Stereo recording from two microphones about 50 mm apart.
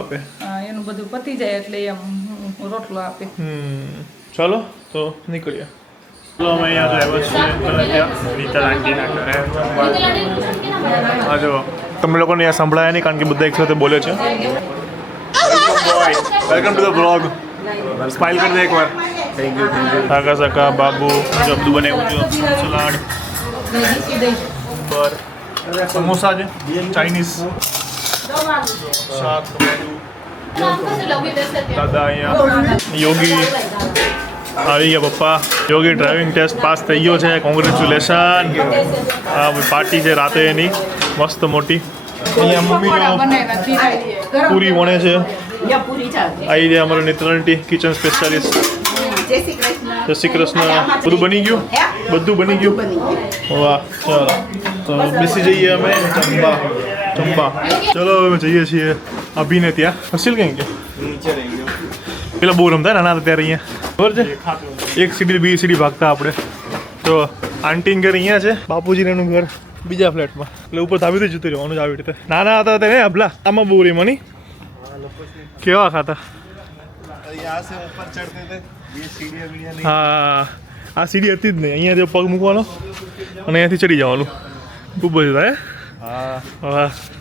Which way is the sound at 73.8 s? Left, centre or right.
Centre.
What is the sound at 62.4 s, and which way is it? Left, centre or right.
Speech, centre.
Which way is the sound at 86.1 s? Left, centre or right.
Centre.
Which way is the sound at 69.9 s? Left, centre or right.
Centre.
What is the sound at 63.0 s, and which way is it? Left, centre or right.
Speech, right.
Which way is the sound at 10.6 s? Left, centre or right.
Right.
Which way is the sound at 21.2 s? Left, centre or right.
Centre.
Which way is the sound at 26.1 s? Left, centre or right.
Centre.